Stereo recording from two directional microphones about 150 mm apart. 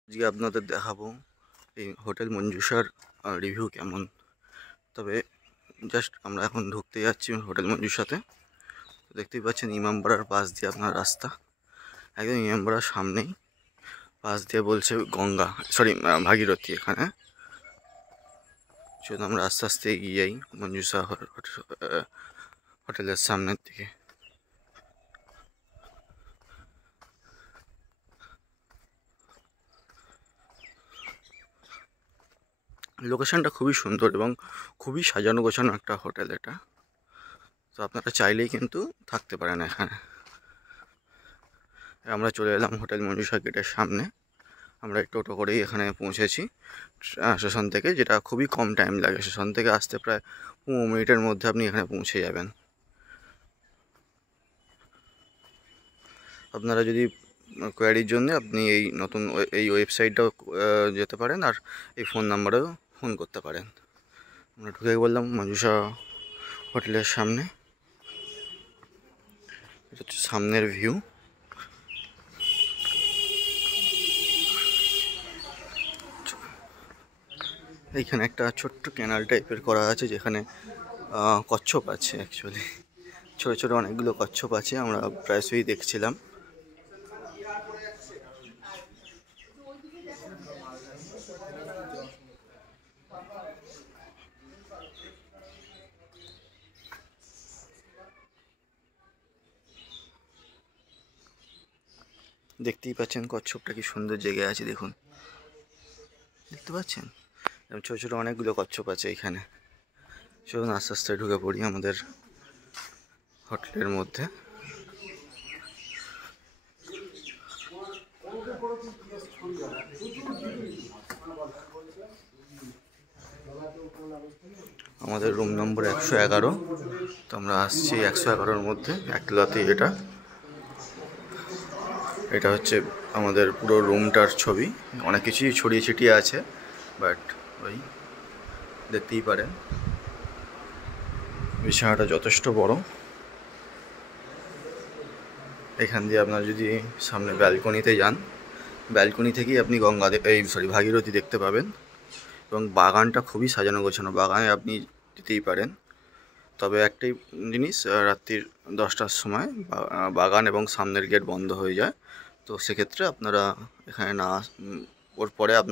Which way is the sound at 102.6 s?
Centre (ahead or behind).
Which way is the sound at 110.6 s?
5° right (ahead or behind).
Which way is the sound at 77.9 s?
5° right (ahead or behind).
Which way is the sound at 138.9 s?
Centre (ahead or behind).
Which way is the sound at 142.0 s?
Centre (ahead or behind).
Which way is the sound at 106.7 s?
5° left (ahead or behind).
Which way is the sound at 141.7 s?
Centre (ahead or behind).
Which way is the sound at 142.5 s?
15° left (ahead or behind).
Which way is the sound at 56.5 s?
5° right (ahead or behind).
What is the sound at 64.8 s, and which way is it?
Speech, 10° right (ahead or behind).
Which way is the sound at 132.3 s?
10° right (ahead or behind).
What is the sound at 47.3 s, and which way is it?
Speech, 25° right (ahead or behind).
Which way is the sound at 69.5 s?
10° right (ahead or behind).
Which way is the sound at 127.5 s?
15° right (ahead or behind).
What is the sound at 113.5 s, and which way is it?
Speech, 5° right (ahead or behind).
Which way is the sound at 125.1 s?
Centre (ahead or behind).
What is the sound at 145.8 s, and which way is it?
Speech, 20° right (ahead or behind).